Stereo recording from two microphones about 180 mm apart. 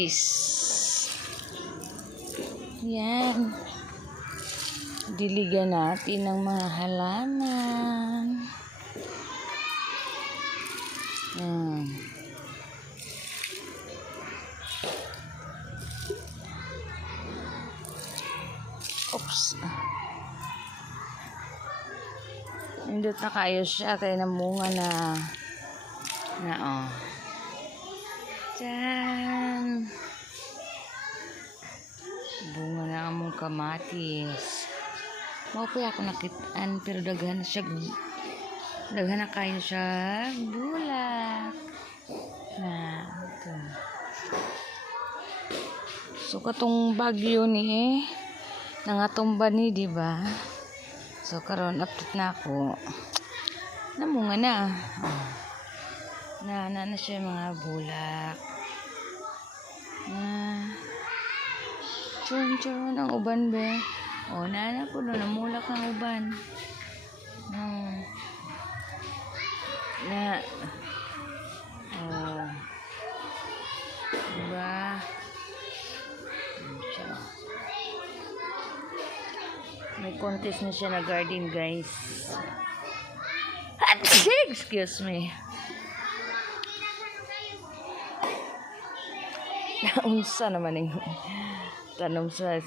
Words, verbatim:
Yan. Diligan natin ng mga halaman. Yan. Oops. Indot na kayo siya. Kaya namunga na. Na oh. Diyan. Bunga na among kamatis. Mao pa ako nakitaan pero daghan siya daghan na kayo siya bulak. Na ito. So katong bagyo ni eh nangatumba ni di ba? So karon update na ako. Namunga na. Oh. Na na na siya mga bulak. Na chun-chun ang uban be. O, nana po doon, namulak ng uban. Hmm. Na, o, diba? May contest na siya na garden, guys. Excuse me. Naunsa naman yung tanom sa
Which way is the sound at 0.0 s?
15° right (ahead or behind).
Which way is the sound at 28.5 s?
5° right (ahead or behind).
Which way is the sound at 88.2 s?
45° right (ahead or behind).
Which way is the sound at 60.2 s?
10° right (ahead or behind).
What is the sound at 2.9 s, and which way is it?
Speech, 25° right (ahead or behind).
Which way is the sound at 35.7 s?
20° right (ahead or behind).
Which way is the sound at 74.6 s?
5° right (ahead or behind).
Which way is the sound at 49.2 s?
Centre (ahead or behind).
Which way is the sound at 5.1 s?
25° right (ahead or behind).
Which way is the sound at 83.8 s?
5° right (ahead or behind).